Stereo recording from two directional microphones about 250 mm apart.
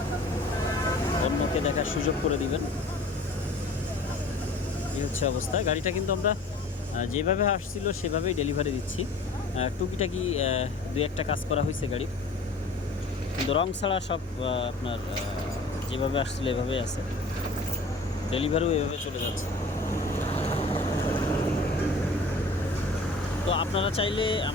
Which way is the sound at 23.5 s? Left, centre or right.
Left.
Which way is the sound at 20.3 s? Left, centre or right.
Left.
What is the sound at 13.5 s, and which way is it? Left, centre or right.
Speech, left.